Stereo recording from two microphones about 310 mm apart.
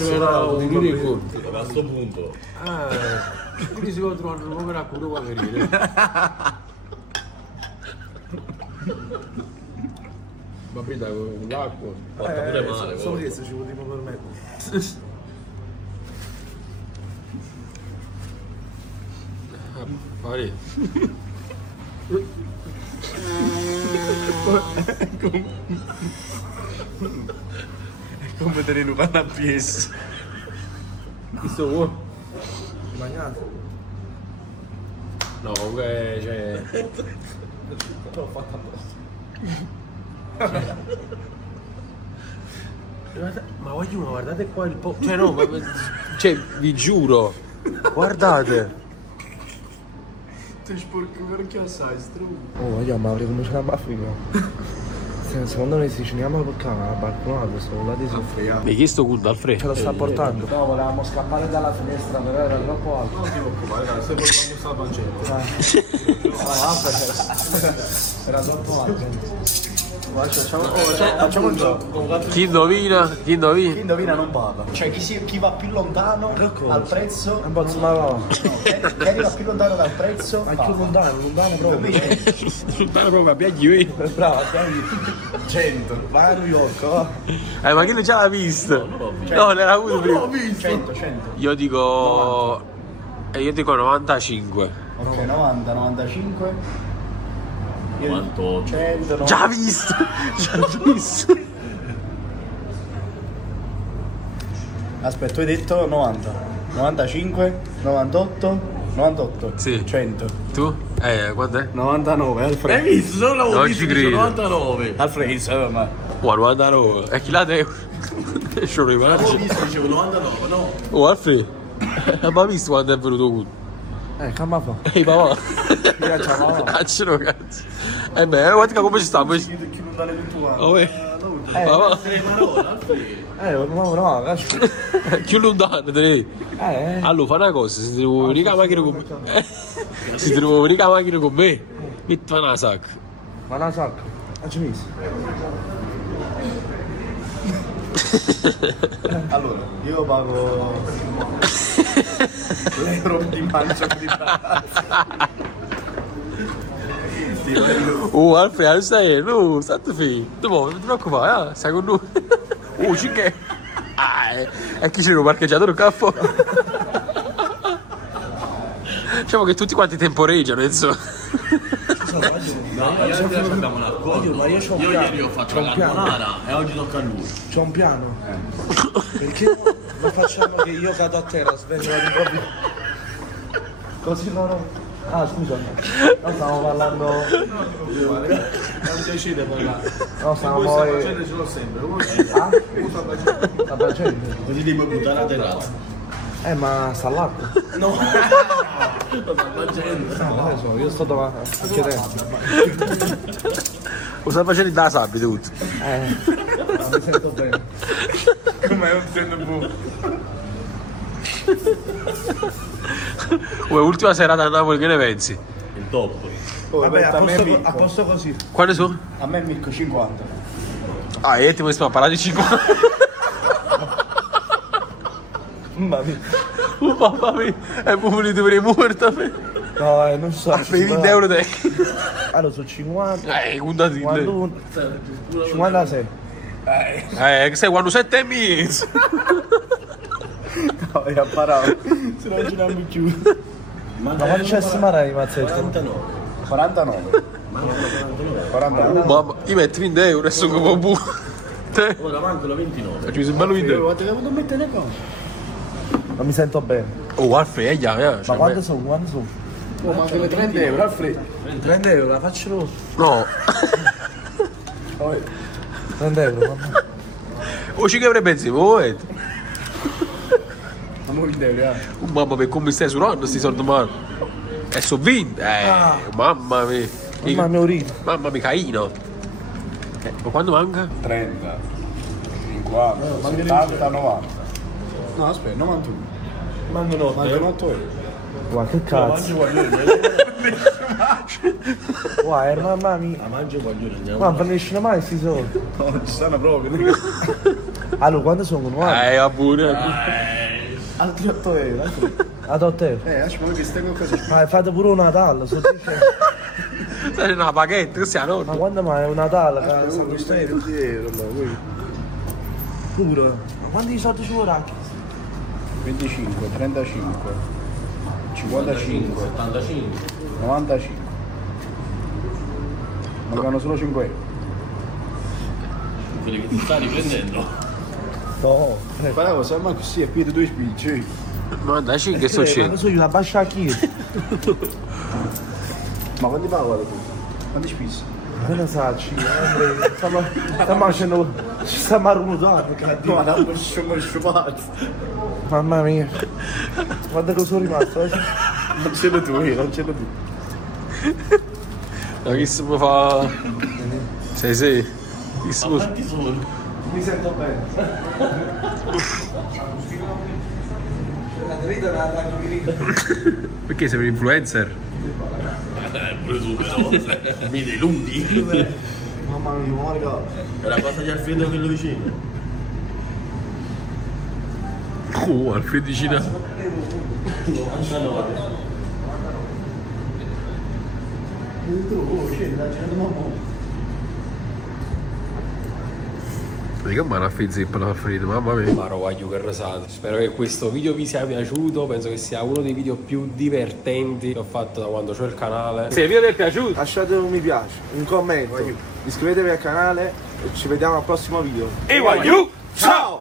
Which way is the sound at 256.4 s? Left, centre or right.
Centre.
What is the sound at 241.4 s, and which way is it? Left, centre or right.
A man's voice, centre.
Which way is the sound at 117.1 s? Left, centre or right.
Centre.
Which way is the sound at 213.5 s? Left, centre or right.
Centre.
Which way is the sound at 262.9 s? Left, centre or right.
Centre.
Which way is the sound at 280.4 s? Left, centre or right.
Centre.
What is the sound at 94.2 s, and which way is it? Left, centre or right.
A man's voice, centre.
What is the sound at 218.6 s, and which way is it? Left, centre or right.
A man's voice, centre.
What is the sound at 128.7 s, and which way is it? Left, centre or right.
A man's voice, centre.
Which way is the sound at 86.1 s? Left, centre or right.
Left.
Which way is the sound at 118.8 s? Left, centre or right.
Left.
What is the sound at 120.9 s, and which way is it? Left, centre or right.
A man's voice, centre.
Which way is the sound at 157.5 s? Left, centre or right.
Centre.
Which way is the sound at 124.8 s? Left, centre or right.
Centre.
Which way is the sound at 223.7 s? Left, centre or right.
Centre.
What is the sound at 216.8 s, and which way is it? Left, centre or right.
Speech, left.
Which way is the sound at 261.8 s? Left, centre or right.
Left.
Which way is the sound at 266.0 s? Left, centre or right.
Centre.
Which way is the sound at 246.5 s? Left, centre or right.
Centre.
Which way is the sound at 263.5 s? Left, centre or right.
Centre.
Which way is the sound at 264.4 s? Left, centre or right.
Centre.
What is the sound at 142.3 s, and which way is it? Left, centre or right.
Speech, left.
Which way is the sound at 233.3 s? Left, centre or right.
Centre.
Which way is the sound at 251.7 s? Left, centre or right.
Centre.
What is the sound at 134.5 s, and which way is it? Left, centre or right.
A man's voice, centre.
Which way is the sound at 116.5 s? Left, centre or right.
Left.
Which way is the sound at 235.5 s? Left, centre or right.
Centre.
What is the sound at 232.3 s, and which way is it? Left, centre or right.
Speech, left.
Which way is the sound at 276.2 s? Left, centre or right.
Centre.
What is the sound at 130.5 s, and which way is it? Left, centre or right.
Speech, left.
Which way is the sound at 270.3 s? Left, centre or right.
Centre.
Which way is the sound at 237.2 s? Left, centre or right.
Centre.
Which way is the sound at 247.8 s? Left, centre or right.
Centre.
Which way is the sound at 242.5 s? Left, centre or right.
Right.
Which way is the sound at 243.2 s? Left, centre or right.
Centre.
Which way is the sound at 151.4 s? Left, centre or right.
Centre.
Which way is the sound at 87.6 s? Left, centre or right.
Centre.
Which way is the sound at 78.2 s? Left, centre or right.
Left.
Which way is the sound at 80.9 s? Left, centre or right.
Left.